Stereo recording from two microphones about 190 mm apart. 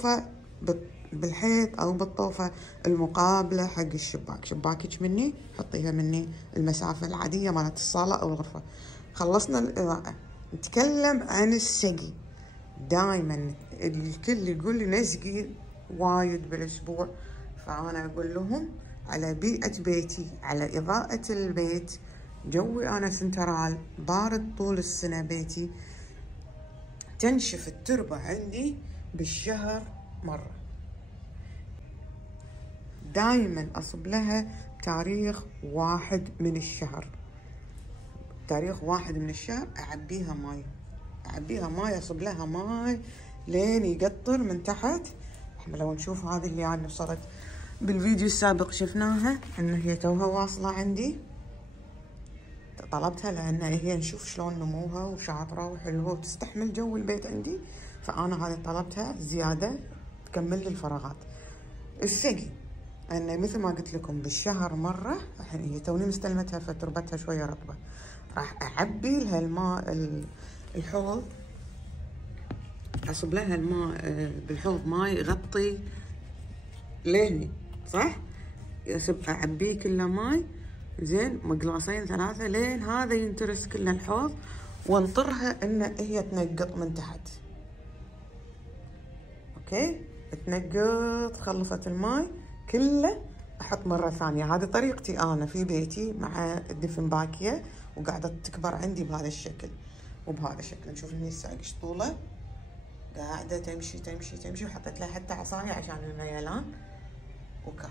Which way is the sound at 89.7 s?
10° left (ahead or behind).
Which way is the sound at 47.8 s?
15° left (ahead or behind).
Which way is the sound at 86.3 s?
5° left (ahead or behind).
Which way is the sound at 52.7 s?
5° left (ahead or behind).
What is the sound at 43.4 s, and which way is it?
A woman's voice, 5° left (ahead or behind).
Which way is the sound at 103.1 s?
Centre (ahead or behind).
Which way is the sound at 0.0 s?
15° left (ahead or behind).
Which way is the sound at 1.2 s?
15° left (ahead or behind).